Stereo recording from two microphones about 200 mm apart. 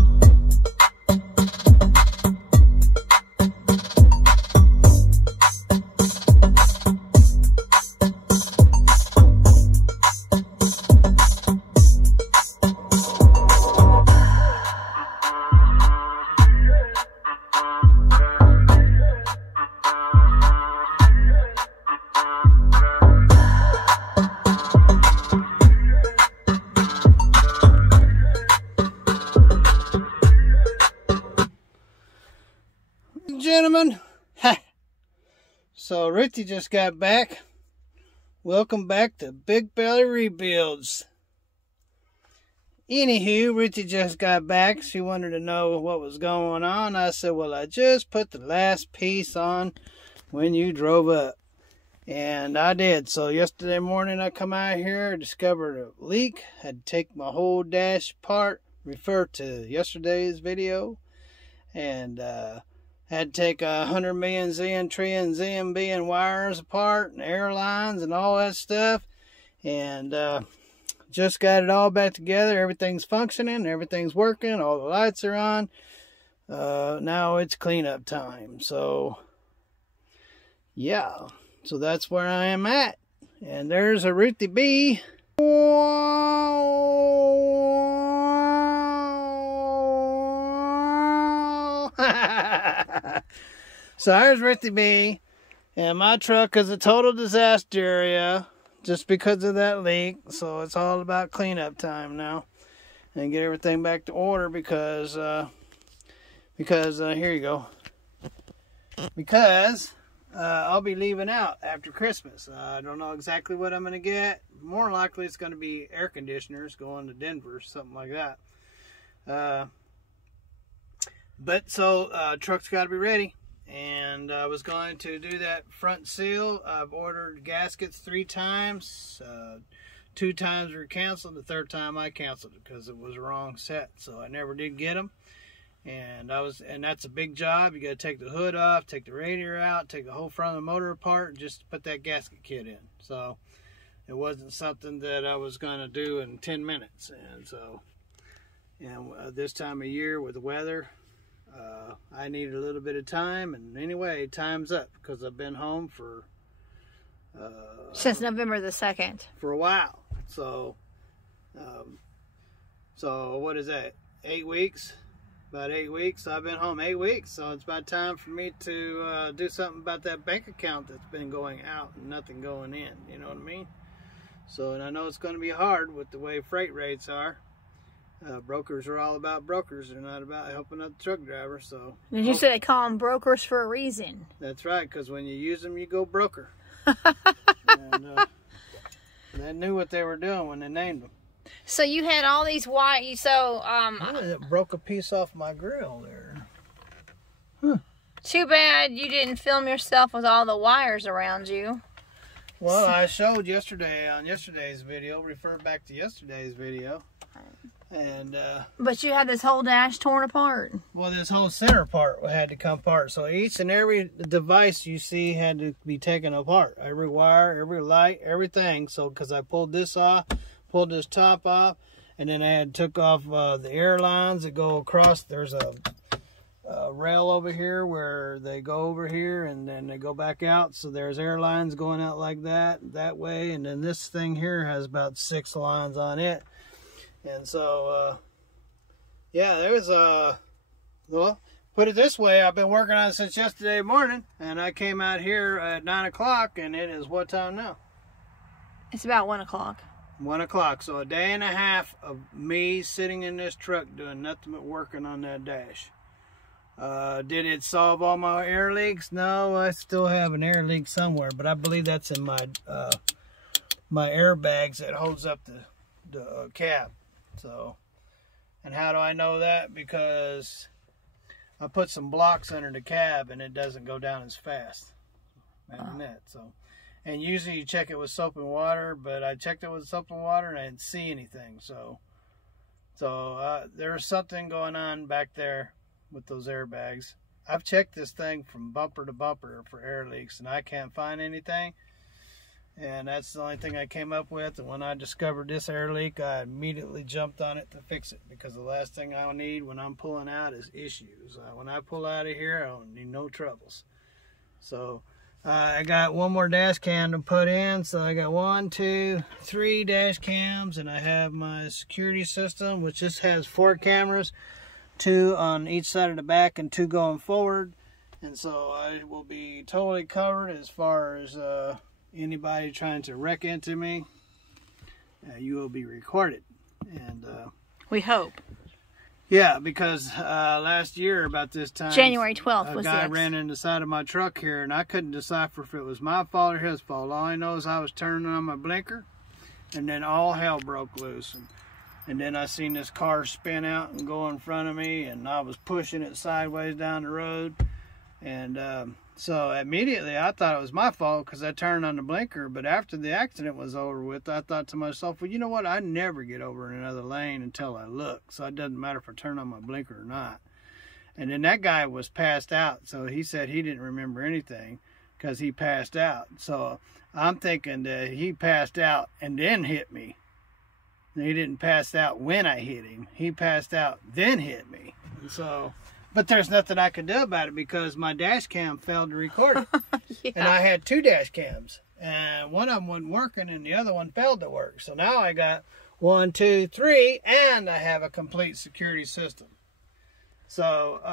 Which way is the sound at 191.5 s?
Centre (ahead or behind).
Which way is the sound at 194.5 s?
35° right (ahead or behind).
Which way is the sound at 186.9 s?
10° left (ahead or behind).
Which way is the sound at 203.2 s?
45° right (ahead or behind).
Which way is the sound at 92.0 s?
5° left (ahead or behind).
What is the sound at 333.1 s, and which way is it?
Speech, 20° right (ahead or behind).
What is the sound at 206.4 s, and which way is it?
Speech, 25° right (ahead or behind).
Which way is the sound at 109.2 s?
25° right (ahead or behind).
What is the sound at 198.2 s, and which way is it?
Speech, centre (ahead or behind).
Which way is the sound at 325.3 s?
10° right (ahead or behind).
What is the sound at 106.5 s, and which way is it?
Speech, centre (ahead or behind).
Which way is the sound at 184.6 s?
20° right (ahead or behind).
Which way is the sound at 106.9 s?
10° left (ahead or behind).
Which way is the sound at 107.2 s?
25° left (ahead or behind).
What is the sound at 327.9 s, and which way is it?
Speech, 5° right (ahead or behind).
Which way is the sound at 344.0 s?
Centre (ahead or behind).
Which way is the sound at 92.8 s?
10° left (ahead or behind).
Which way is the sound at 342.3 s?
5° right (ahead or behind).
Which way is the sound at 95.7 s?
25° left (ahead or behind).